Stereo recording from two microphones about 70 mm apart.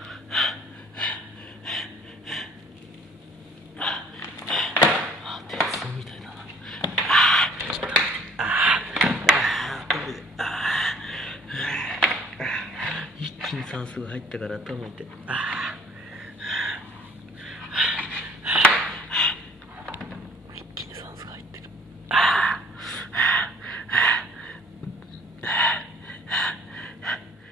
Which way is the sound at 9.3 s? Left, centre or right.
Centre.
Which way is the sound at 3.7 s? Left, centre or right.
Centre.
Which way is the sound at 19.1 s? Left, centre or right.
Centre.